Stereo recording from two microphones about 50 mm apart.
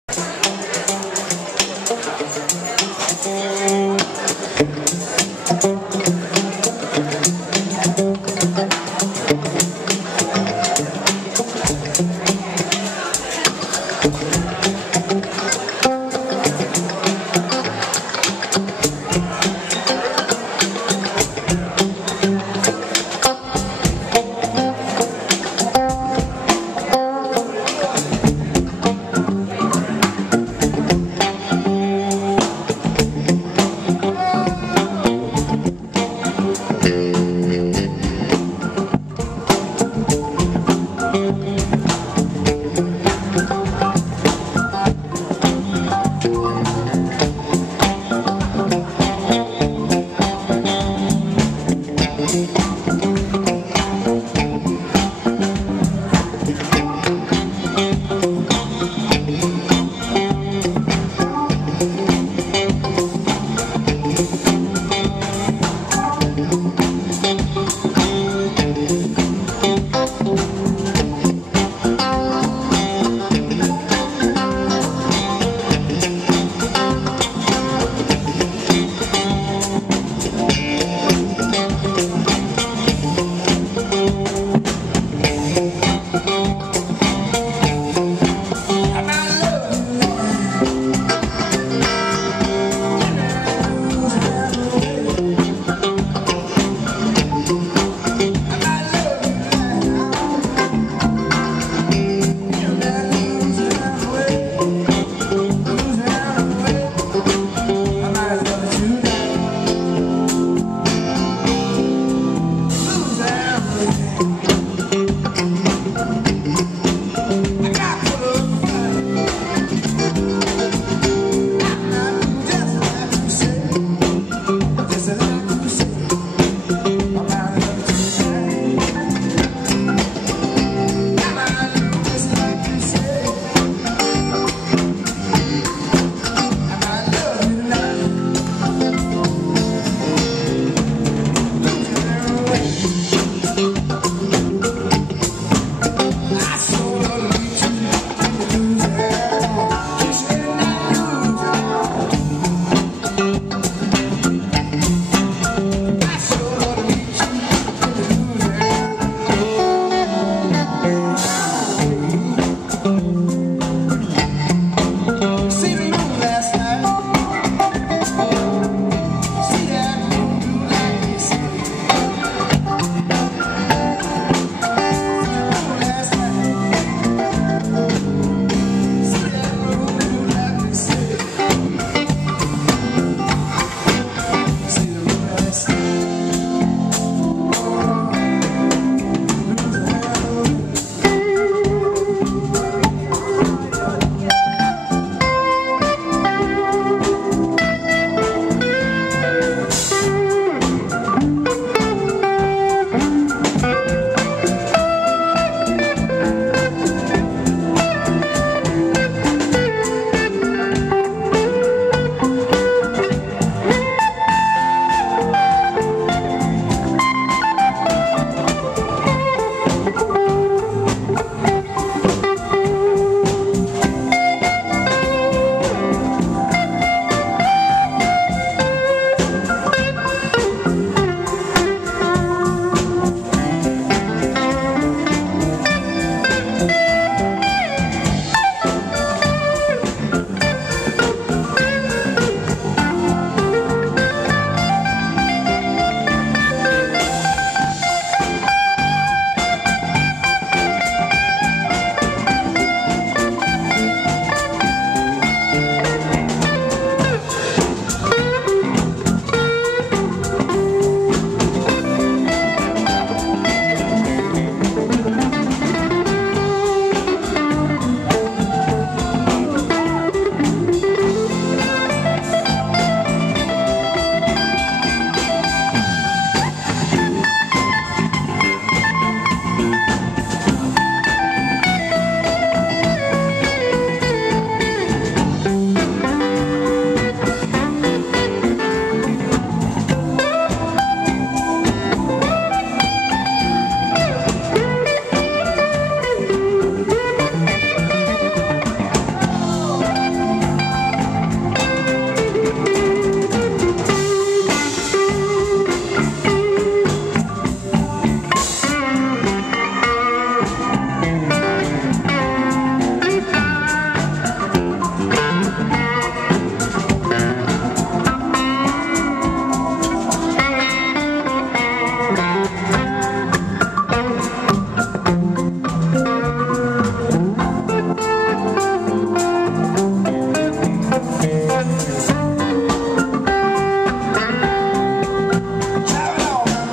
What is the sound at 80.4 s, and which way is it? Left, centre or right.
Music, centre.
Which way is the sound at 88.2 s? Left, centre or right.
Centre.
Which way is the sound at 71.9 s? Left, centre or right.
Centre.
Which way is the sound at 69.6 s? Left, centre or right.
Centre.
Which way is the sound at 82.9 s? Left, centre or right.
Left.